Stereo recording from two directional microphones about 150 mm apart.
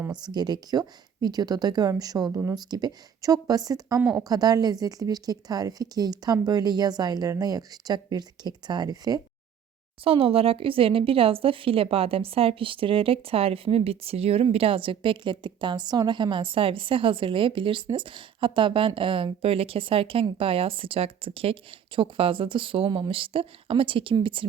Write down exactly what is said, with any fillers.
olması gerekiyor. Videoda da görmüş olduğunuz gibi. Çok basit ama o kadar lezzetli bir kek tarifi ki tam böyle yaz aylarına yakışacak bir kek tarifi. Son olarak üzerine biraz da file badem serpiştirerek tarifimi bitiriyorum. Birazcık beklettikten sonra hemen servise hazırlayabilirsiniz. Hatta ben e, böyle keserken bayağı sıcaktı kek. Çok fazla da soğumamıştı. Ama çekim bitirmek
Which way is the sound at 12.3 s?
40° right (ahead or behind).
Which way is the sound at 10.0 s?
40° right (ahead or behind).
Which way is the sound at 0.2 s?
30° right (ahead or behind).